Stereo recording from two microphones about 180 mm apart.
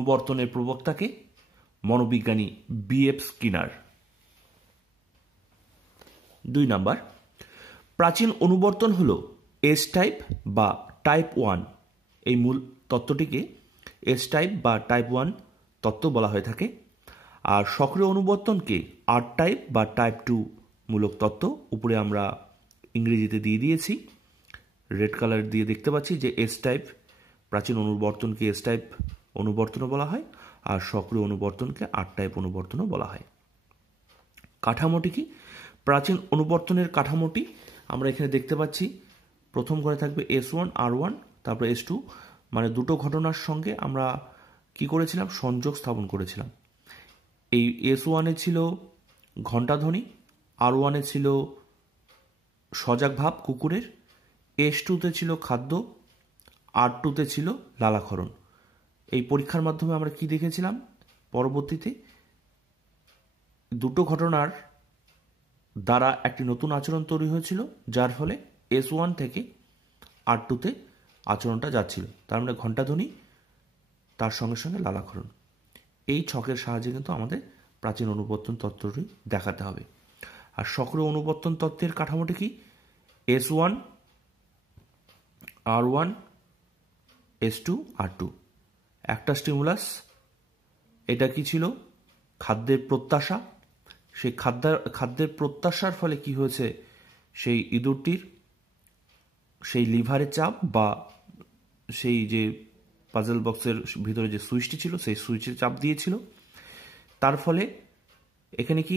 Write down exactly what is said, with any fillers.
অনুবর্তনের প্রবক্তাকে মনোবিজ্ঞানী B F Skinner. দুই number, প্রাচীন অনুবর্তন হল এস টাইপ বা টাইপ ওয়ান। এই মূল তত্ত্বটিকে এস টাইপ বা টাইপ ওয়ান তত্ত্ব বলা হয়ে থাকে। আর সক্রিয় অনুবর্তনকে আর টাইপ বা টাইপ টু মূলক তত্ত্ব। উপরে আমরা ইংরেজিতে দিয়ে দিয়েছি, রেড কালার দিয়ে দেখতে পাচ্ছি যে এস টাইপ প্রাচীন অনুবর্তনকে এস টাইপ অনুবর্তনও বলা হয়, আর সক্রিয় অনুবর্তনকে আর টাইপ অনুবর্তনও বলা হয়। কাঠামোটি কি? প্রাচীন অনুবর্তনের কাঠামোটি আমরা এখানে দেখতে পাচ্ছি। প্রথম ঘরে থাকবে এস ওয়ান আর ওয়ান, তারপরে এস টু, মানে দুটো ঘটনার সঙ্গে আমরা কি করেছিলাম? সংযোগ স্থাপন করেছিলাম। এই এস ওয়ানে ছিল ঘণ্টাধ্বনি, আর ওয়ানে ছিল সজাগ ভাব কুকুরের, এস টুতে ছিল খাদ্য, আর টুতে ছিল লালাক্ষরণ। এই পরীক্ষার মাধ্যমে আমরা কি দেখেছিলাম? পরবর্তীতে দুটো ঘটনার দ্বারা একটি নতুন আচরণ তৈরি হয়েছিল, যার ফলে এস ওয়ান থেকে আর টুতে আচরণটা যাচ্ছিল। তার মানে ঘণ্টাধ্বনি, তার সঙ্গে সঙ্গে লালাক্ষরণ। এই ছকের সাহায্যে কিন্তু আমাদের প্রাচীন অনুবর্তন তত্ত্বটি দেখাতে হবে। আর সক্রিয় অনুবর্তন তত্ত্বের কাঠামোটি কি? এস ওয়ান আর ওয়ান এস টু আর টু। একটা স্টিমুলাস, এটা কি ছিল? খাদ্যের প্রত্যাশা। সেই খাদ্য খাদ্যের প্রত্যাশার ফলে কি হয়েছে? সেই ইঁদুরটির সেই লিভারের চাপ বা সেই যে পাজল বক্সের ভিতরে যে সুইচটি ছিল সেই সুইচের চাপ দিয়েছিল। তার ফলে এখানে কি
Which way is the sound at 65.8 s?
20° right (ahead or behind).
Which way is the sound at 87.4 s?
15° right (ahead or behind).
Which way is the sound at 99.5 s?
15° right (ahead or behind).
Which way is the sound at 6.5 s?
20° right (ahead or behind).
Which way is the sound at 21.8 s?
15° right (ahead or behind).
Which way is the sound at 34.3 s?
15° right (ahead or behind).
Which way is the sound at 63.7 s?
20° right (ahead or behind).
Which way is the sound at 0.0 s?
20° right (ahead or behind).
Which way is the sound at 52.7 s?
20° right (ahead or behind).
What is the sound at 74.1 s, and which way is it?
Speech, 20° right (ahead or behind).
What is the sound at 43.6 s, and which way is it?
Speech, 20° right (ahead or behind).